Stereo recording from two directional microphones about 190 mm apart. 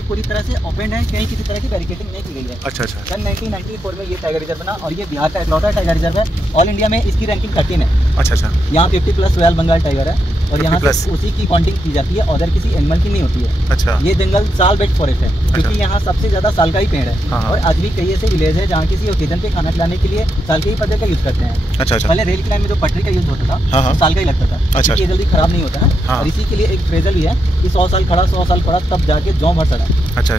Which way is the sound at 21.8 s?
35° left (ahead or behind).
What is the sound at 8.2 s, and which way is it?
Speech, 15° left (ahead or behind).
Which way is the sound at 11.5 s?
30° left (ahead or behind).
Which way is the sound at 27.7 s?
30° left (ahead or behind).